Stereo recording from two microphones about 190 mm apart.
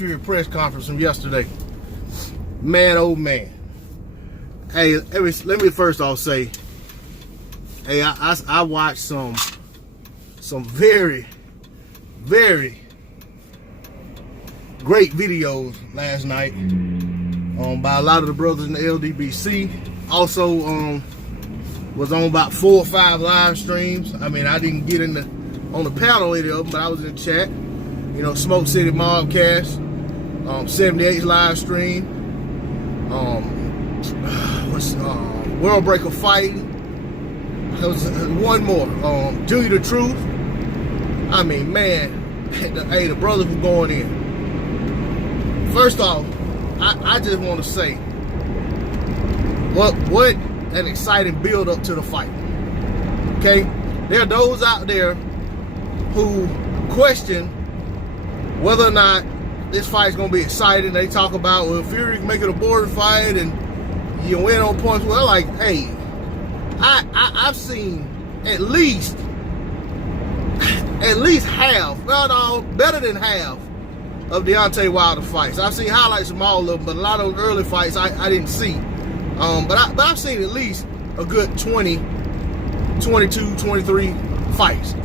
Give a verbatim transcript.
Press conference from yesterday. Man, oh man. Hey, let me, let me first off say, hey, I, I, I watched some some very, very great videos last night um, by a lot of the brothers in the L D B C. Also, um, was on about four or five live streams. I mean, I didn't get in the on the panel any of them, but I was in the chat. You know, Smoke City Mobcast. Um, seventy-eight live stream, um, what's uh, World Breaker Fighting. There was one more, um, Junior the Truth. I mean, man, the, hey, the brothers were going in. First off, I, I just want to say, what what an exciting build up to the fight. Okay, there are those out there who question whether or not this fight's gonna be exciting. They talk about, well, Fury can make it a border fight and you win on points. Well, like, hey, I, I I've seen at least at least half, well, no, better than half of Deontay Wilder fights. I've seen highlights from all of them, but a lot of those early fights I, I didn't see. Um, but I but I've seen at least a good twenty, twenty-two, twenty-three fights.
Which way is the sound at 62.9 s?
25° left (ahead or behind).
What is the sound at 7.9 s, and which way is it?
Speech, 20° left (ahead or behind).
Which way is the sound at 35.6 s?
25° left (ahead or behind).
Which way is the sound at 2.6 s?
25° left (ahead or behind).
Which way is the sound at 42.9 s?
25° left (ahead or behind).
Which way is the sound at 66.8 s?
20° left (ahead or behind).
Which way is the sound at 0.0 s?
30° left (ahead or behind).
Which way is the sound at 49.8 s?
25° left (ahead or behind).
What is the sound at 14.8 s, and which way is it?
Speech, 20° left (ahead or behind).